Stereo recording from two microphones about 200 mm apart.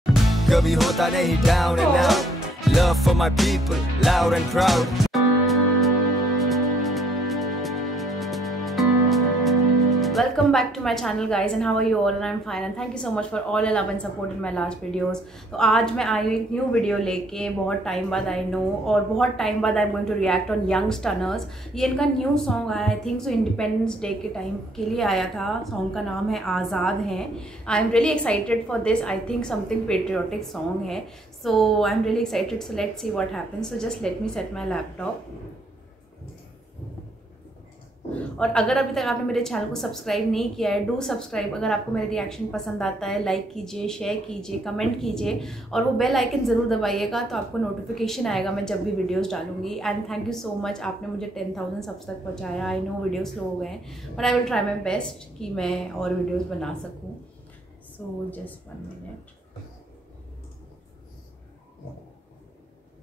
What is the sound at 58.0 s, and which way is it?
A woman's voice, 5° left (ahead or behind).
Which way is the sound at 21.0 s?
Centre (ahead or behind).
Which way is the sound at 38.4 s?
5° left (ahead or behind).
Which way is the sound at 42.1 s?
5° left (ahead or behind).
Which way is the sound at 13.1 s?
5° left (ahead or behind).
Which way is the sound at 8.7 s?
Centre (ahead or behind).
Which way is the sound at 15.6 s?
5° left (ahead or behind).